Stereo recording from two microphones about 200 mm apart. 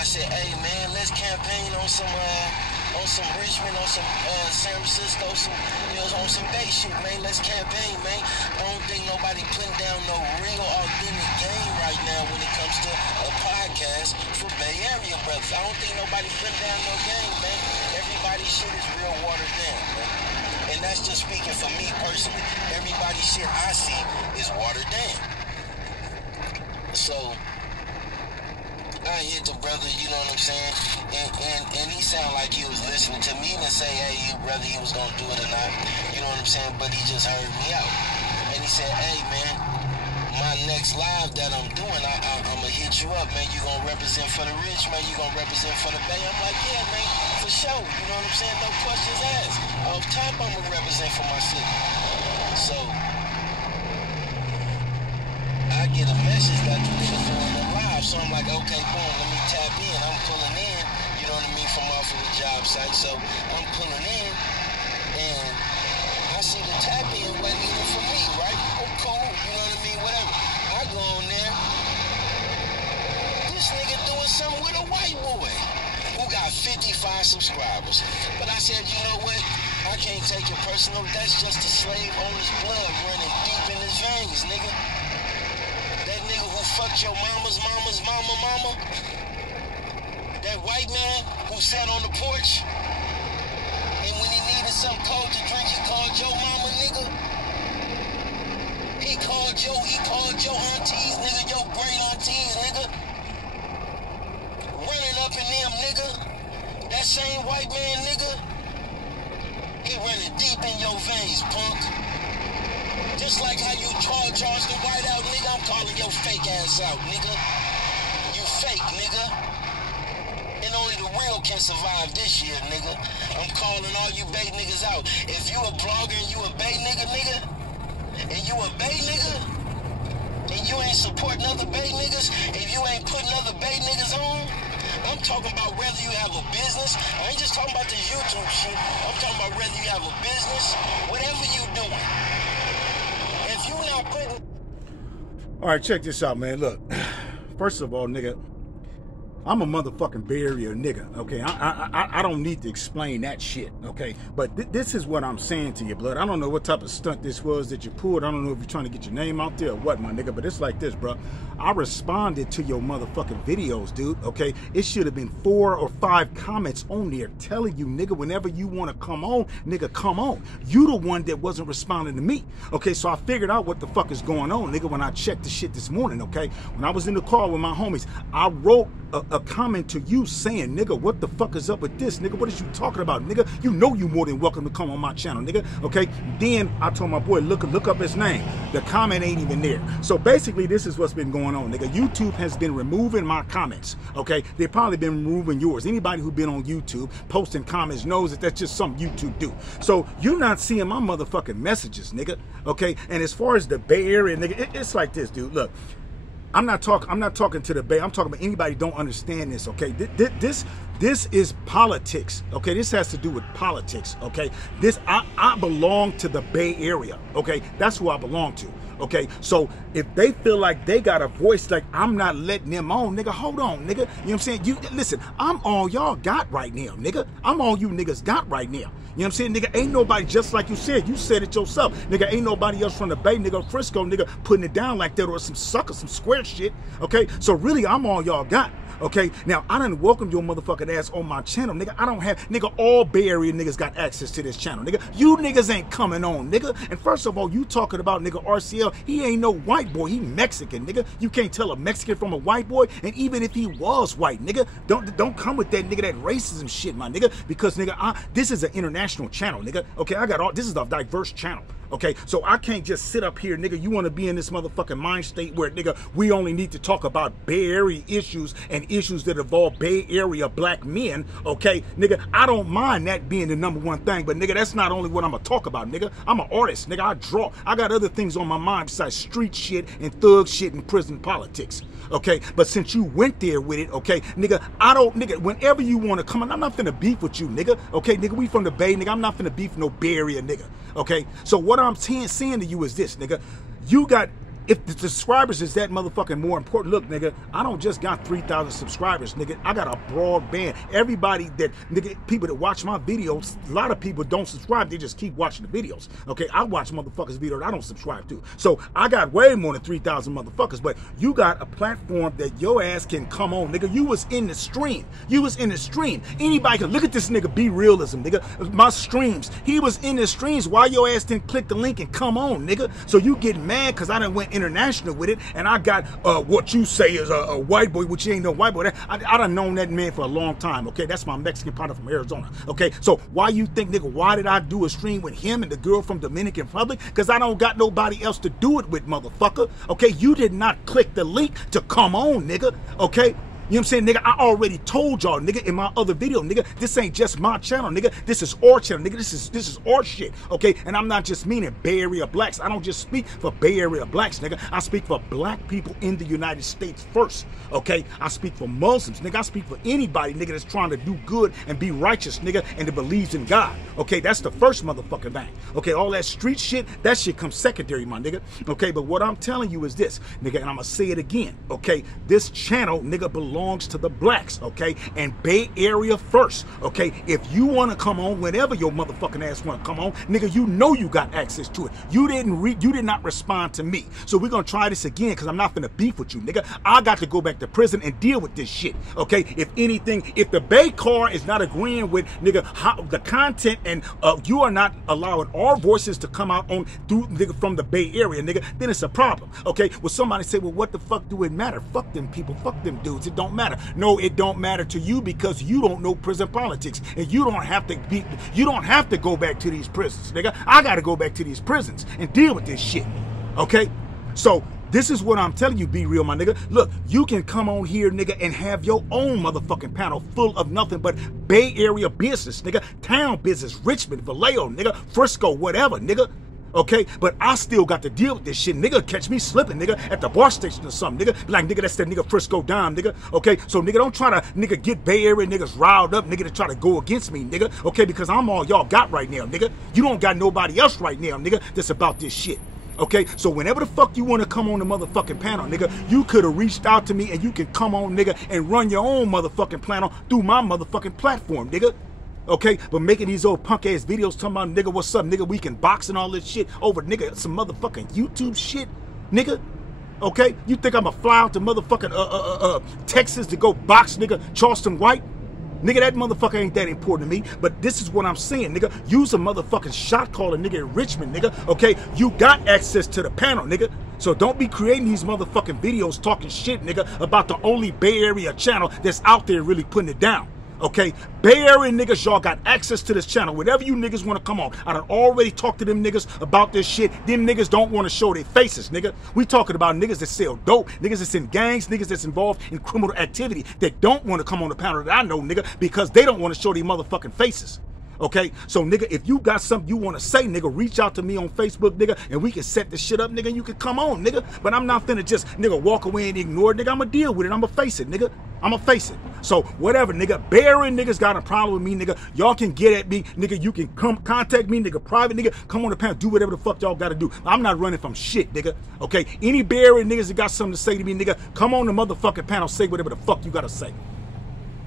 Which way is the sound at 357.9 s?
Centre (ahead or behind).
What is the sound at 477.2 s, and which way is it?
Speech, centre (ahead or behind).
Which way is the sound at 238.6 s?
5° right (ahead or behind).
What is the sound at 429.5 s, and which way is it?
Speech, centre (ahead or behind).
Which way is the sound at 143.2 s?
45° left (ahead or behind).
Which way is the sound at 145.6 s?
5° left (ahead or behind).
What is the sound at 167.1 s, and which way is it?
Speech, 5° right (ahead or behind).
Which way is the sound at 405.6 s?
Centre (ahead or behind).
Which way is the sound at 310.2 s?
Centre (ahead or behind).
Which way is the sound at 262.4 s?
5° right (ahead or behind).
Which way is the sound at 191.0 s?
Centre (ahead or behind).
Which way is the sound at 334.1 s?
Centre (ahead or behind).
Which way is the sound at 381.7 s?
Centre (ahead or behind).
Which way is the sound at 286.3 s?
Centre (ahead or behind).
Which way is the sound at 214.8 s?
5° right (ahead or behind).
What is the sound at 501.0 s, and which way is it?
Speech, centre (ahead or behind).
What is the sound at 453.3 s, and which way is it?
A man's voice, 5° left (ahead or behind).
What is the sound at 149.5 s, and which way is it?
A man's voice, centre (ahead or behind).